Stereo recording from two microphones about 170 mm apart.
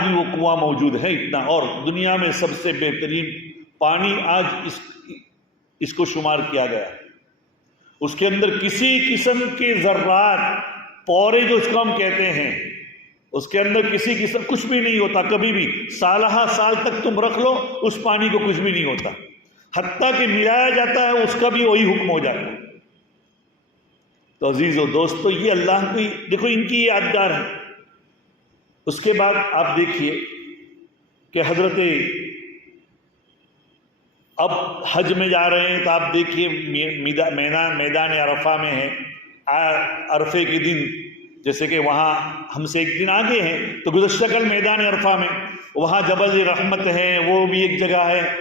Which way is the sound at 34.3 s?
45° left (ahead or behind).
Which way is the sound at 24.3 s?
45° left (ahead or behind).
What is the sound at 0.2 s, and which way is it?
A man's voice, 40° left (ahead or behind).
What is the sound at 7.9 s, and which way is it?
A man's voice, 45° left (ahead or behind).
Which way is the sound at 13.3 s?
45° left (ahead or behind).